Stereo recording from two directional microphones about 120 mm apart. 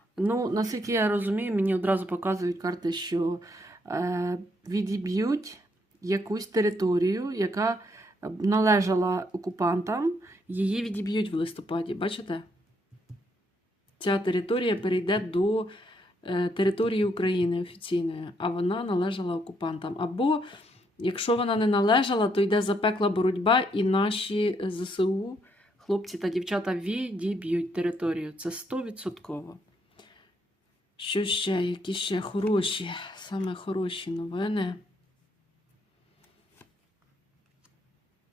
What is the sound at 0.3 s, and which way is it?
Speech, 30° right (ahead or behind).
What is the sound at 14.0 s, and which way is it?
Speech, 40° left (ahead or behind).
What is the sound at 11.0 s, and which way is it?
Speech, 40° left (ahead or behind).